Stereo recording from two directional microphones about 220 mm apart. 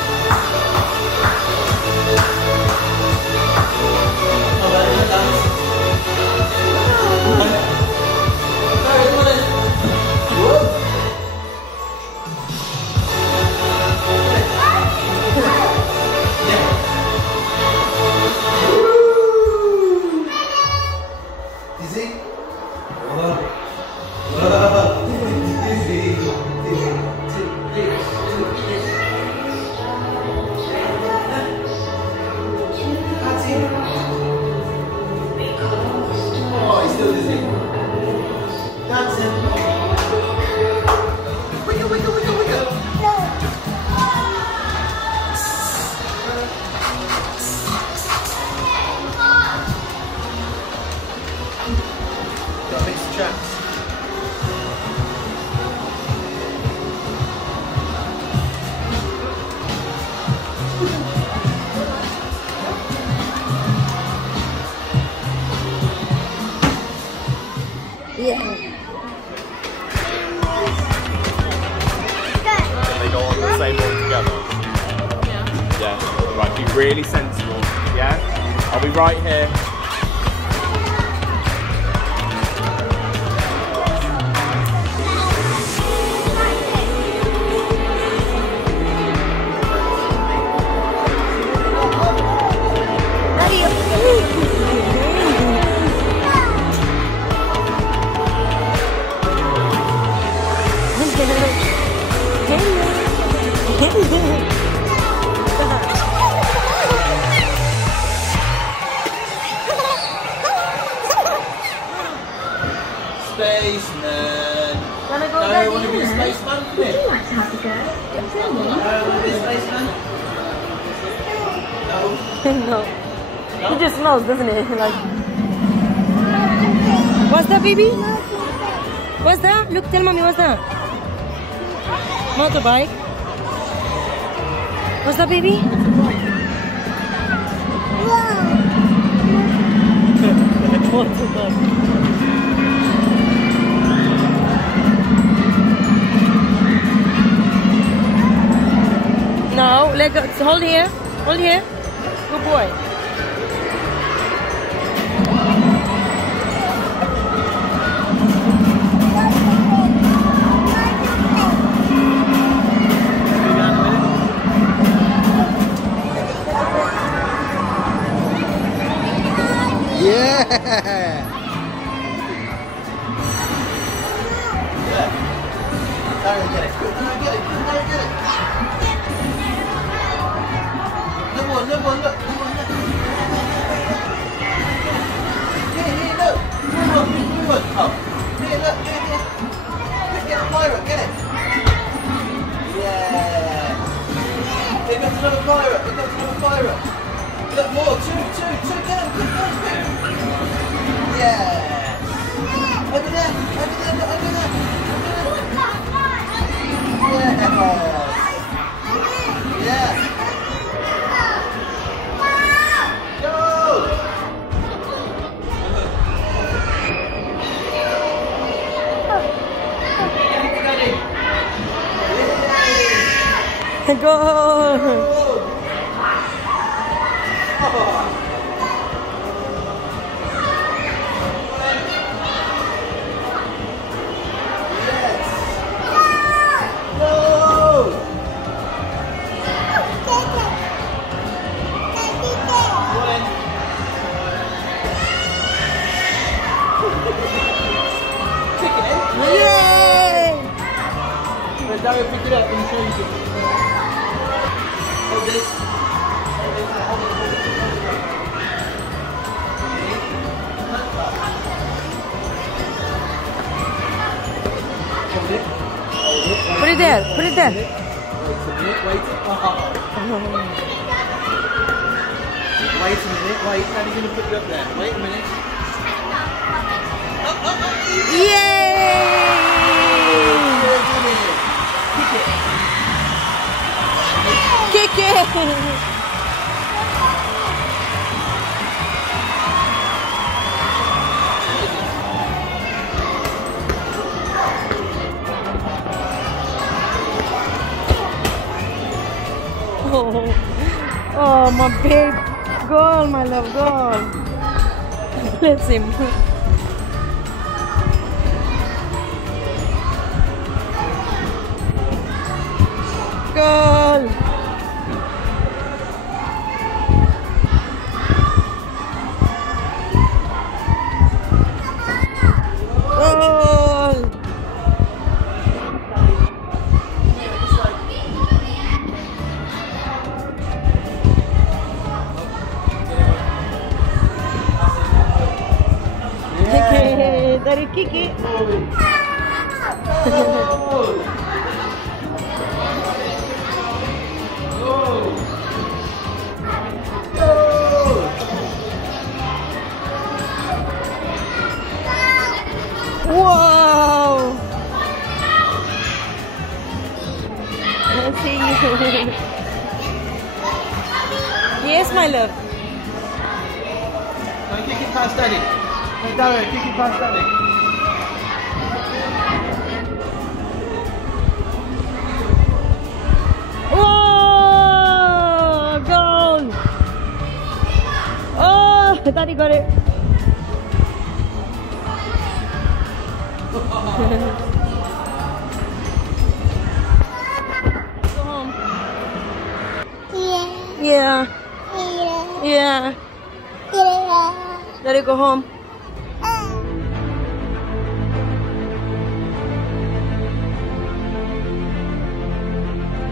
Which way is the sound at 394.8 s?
Centre (ahead or behind).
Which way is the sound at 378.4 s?
25° right (ahead or behind).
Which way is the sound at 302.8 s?
25° right (ahead or behind).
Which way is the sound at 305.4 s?
20° right (ahead or behind).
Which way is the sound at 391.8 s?
25° right (ahead or behind).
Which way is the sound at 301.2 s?
20° right (ahead or behind).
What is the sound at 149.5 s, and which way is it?
Music, 35° right (ahead or behind).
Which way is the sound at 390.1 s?
20° right (ahead or behind).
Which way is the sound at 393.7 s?
20° right (ahead or behind).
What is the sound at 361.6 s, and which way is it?
Speech, 25° right (ahead or behind).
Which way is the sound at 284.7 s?
5° right (ahead or behind).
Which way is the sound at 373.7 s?
20° right (ahead or behind).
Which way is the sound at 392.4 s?
Centre (ahead or behind).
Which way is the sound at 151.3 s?
40° right (ahead or behind).